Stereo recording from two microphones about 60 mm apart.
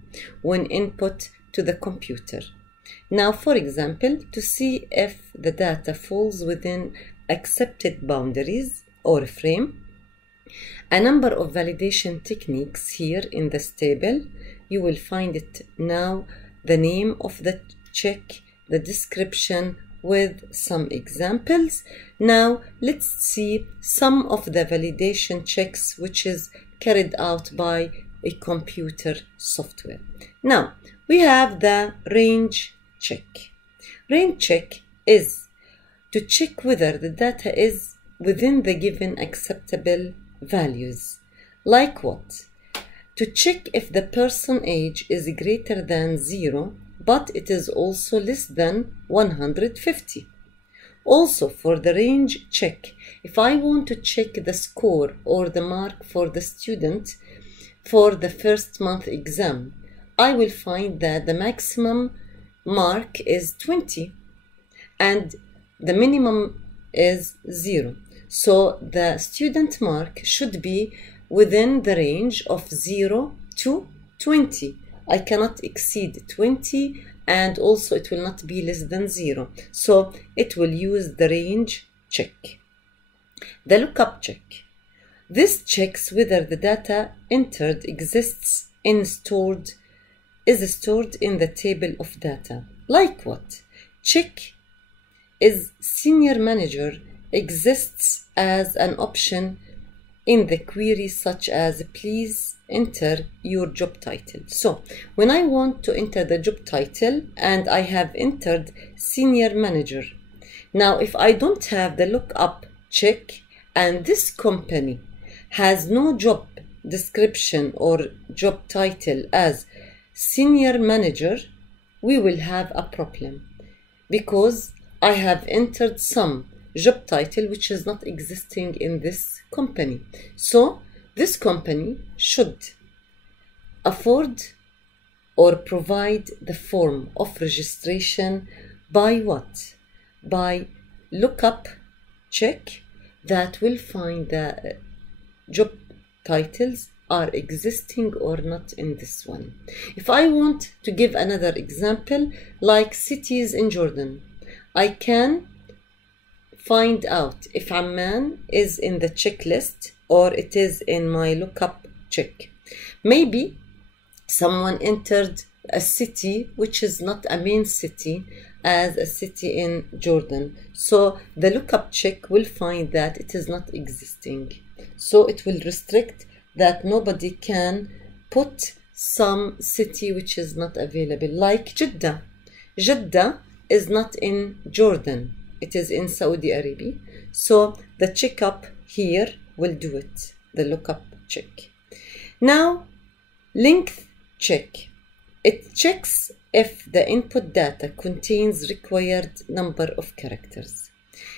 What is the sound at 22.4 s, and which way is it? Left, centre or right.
A woman's voice, left.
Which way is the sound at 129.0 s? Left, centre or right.
Left.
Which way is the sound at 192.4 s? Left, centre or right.
Left.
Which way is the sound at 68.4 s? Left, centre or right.
Left.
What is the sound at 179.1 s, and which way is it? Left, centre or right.
A woman's voice, left.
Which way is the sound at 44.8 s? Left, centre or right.
Left.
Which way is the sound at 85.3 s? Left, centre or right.
Left.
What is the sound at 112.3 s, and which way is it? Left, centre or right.
A woman's voice, left.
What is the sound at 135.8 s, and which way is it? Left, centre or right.
A woman's voice, left.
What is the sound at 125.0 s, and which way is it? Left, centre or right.
A woman's voice, left.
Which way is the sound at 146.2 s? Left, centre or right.
Left.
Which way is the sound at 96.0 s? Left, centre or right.
Left.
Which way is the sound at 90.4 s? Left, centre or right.
Left.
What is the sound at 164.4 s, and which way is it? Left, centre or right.
Speech, left.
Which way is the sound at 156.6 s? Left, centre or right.
Left.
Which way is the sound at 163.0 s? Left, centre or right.
Left.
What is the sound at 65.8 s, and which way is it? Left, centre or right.
Speech, left.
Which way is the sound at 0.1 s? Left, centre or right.
Left.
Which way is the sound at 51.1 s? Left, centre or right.
Left.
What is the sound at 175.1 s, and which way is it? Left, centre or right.
Speech, left.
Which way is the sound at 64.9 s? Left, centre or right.
Left.